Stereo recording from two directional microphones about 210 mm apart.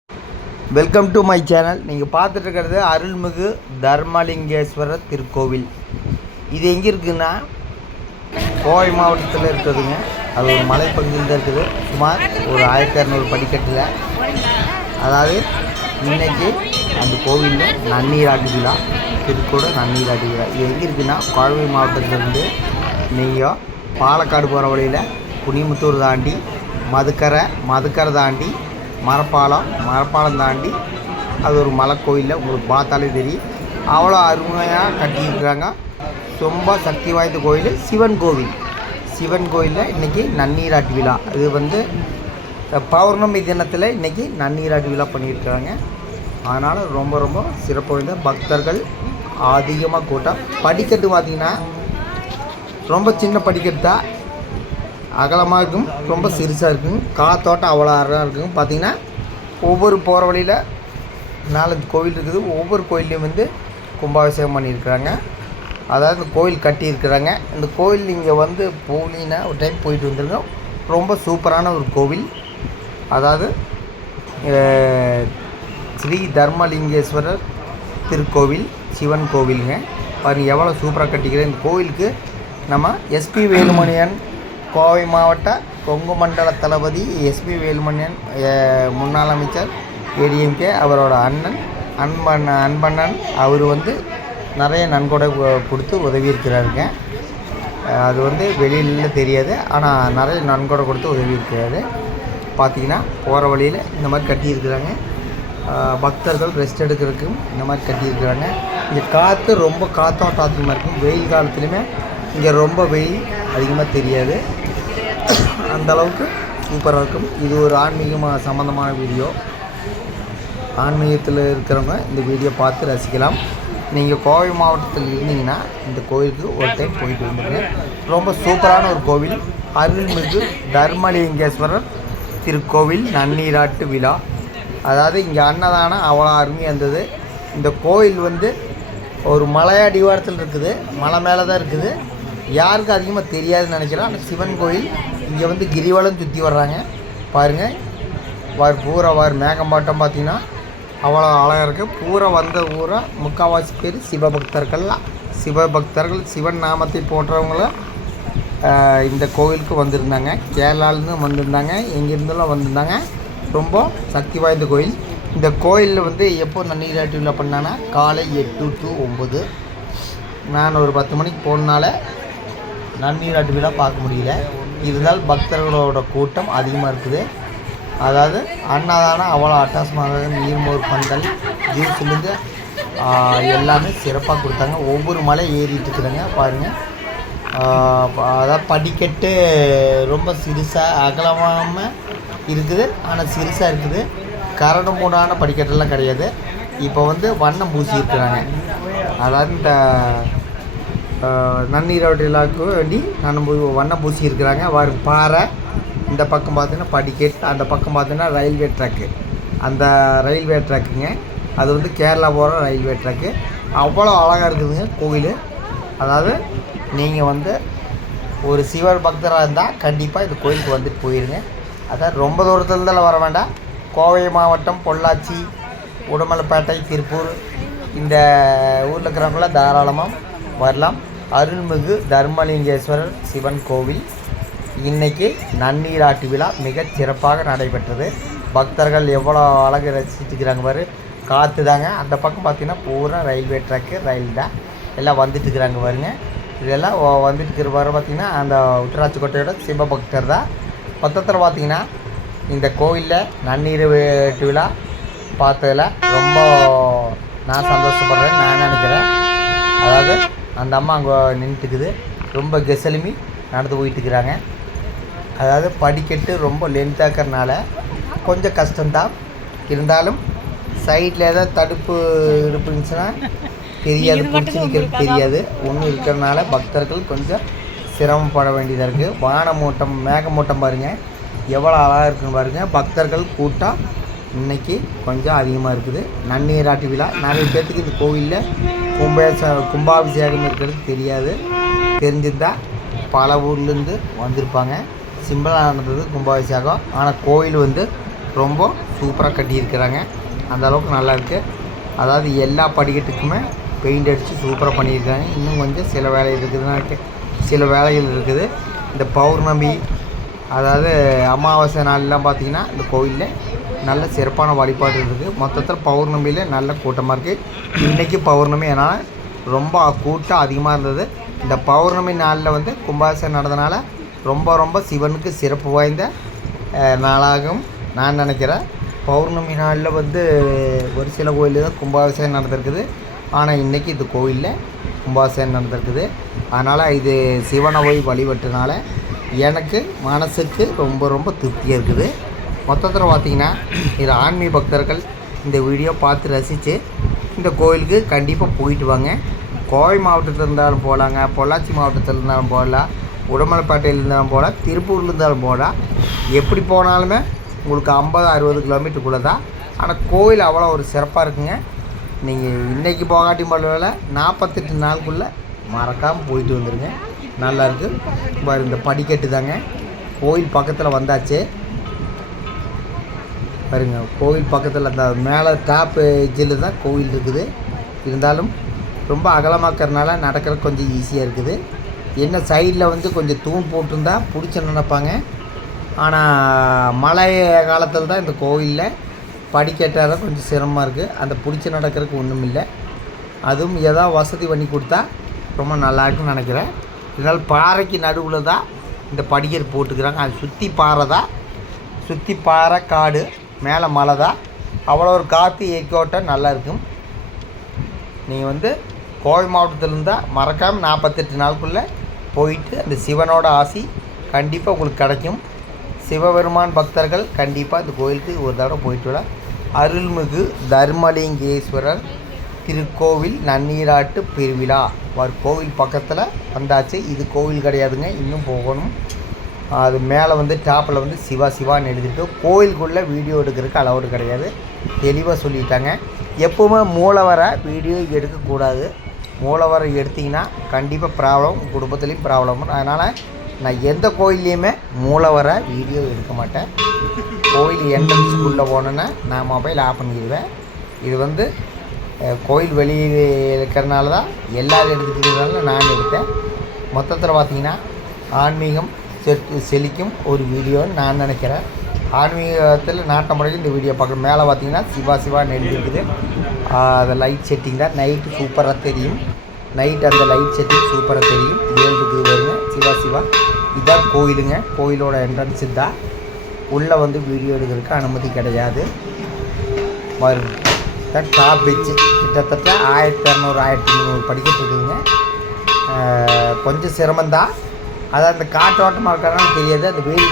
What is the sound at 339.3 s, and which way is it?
Speech, 20° left (ahead or behind).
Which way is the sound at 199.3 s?
15° left (ahead or behind).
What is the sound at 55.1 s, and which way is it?
Speech, 20° left (ahead or behind).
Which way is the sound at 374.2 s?
20° left (ahead or behind).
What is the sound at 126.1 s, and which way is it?
Speech, 35° left (ahead or behind).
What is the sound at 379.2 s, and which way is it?
Speech, 20° left (ahead or behind).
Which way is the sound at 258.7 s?
5° right (ahead or behind).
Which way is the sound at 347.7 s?
15° left (ahead or behind).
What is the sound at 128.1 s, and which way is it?
Speech, 15° left (ahead or behind).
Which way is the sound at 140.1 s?
20° left (ahead or behind).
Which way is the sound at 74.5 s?
20° left (ahead or behind).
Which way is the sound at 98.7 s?
15° left (ahead or behind).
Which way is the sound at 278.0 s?
15° left (ahead or behind).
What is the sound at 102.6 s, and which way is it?
Speech, 10° left (ahead or behind).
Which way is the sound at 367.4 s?
20° left (ahead or behind).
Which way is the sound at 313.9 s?
15° left (ahead or behind).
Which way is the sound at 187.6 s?
15° left (ahead or behind).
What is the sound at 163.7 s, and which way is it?
A man's voice, 20° left (ahead or behind).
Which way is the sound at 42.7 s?
20° left (ahead or behind).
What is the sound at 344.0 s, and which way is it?
Speech, 20° left (ahead or behind).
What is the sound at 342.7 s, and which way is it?
Speech, 15° left (ahead or behind).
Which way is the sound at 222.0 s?
15° left (ahead or behind).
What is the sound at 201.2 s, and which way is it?
Speech, 20° left (ahead or behind).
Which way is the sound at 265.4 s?
15° left (ahead or behind).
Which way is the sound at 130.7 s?
15° left (ahead or behind).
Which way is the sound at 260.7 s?
15° left (ahead or behind).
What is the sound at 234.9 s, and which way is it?
Speech, 15° left (ahead or behind).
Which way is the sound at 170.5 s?
25° left (ahead or behind).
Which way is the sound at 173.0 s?
15° left (ahead or behind).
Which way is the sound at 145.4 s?
20° left (ahead or behind).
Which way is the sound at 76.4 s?
20° left (ahead or behind).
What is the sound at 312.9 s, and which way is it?
Speech, 35° left (ahead or behind).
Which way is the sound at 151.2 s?
20° left (ahead or behind).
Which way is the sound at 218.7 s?
15° left (ahead or behind).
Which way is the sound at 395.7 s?
15° left (ahead or behind).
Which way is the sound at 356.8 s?
20° left (ahead or behind).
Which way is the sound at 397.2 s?
10° left (ahead or behind).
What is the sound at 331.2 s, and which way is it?
Speech, 20° left (ahead or behind).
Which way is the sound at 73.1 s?
15° left (ahead or behind).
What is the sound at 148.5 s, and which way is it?
Speech, 15° left (ahead or behind).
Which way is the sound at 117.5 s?
15° left (ahead or behind).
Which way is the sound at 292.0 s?
15° left (ahead or behind).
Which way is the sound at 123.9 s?
15° left (ahead or behind).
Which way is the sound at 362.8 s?
20° left (ahead or behind).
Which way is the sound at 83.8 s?
15° left (ahead or behind).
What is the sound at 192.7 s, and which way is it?
Speech, 20° left (ahead or behind).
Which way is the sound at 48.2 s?
20° left (ahead or behind).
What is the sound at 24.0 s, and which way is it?
Speech, 15° left (ahead or behind).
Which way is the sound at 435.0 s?
15° left (ahead or behind).